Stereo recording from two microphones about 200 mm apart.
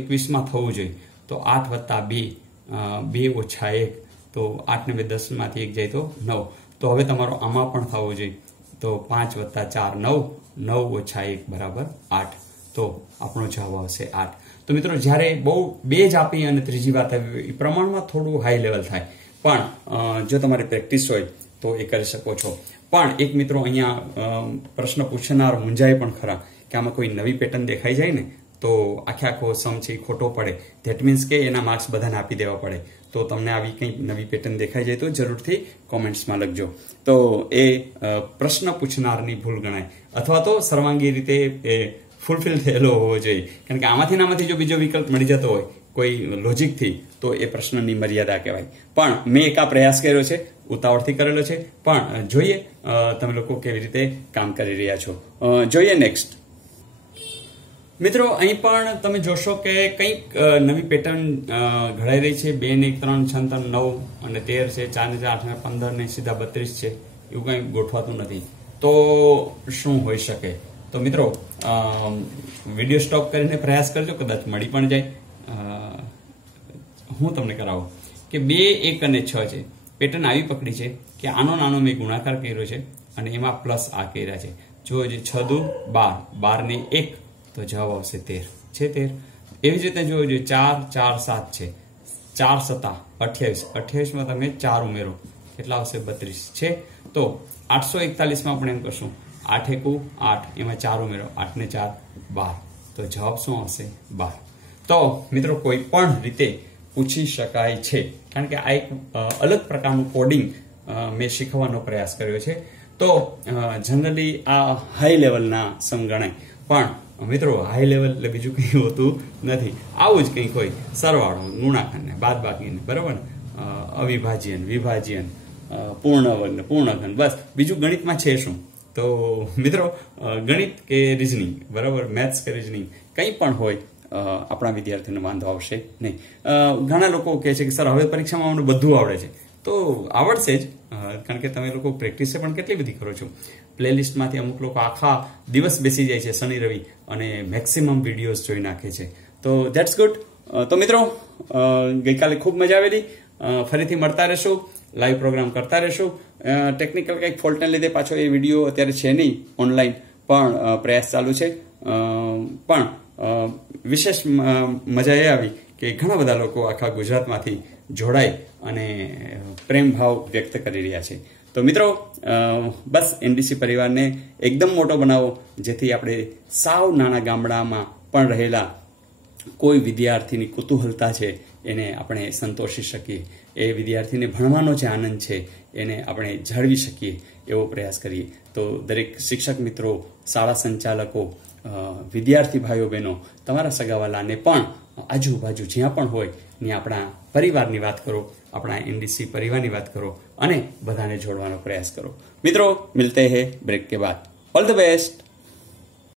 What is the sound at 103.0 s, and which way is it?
Speech, 60° right (ahead or behind).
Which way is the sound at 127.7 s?
60° right (ahead or behind).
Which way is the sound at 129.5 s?
60° right (ahead or behind).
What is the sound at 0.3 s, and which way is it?
Speech, 55° right (ahead or behind).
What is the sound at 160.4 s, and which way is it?
Speech, 35° right (ahead or behind).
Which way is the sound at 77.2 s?
60° right (ahead or behind).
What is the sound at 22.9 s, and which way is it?
Speech, 60° right (ahead or behind).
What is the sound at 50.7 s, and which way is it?
Speech, 65° right (ahead or behind).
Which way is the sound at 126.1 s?
40° right (ahead or behind).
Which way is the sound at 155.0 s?
60° right (ahead or behind).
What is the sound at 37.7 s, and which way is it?
Speech, 55° right (ahead or behind).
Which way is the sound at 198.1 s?
55° right (ahead or behind).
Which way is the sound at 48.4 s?
40° right (ahead or behind).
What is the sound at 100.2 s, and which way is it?
Speech, 60° right (ahead or behind).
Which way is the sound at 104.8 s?
55° right (ahead or behind).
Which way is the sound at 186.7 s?
70° right (ahead or behind).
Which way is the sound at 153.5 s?
50° right (ahead or behind).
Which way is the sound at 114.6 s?
40° right (ahead or behind).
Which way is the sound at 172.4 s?
45° right (ahead or behind).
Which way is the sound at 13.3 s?
55° right (ahead or behind).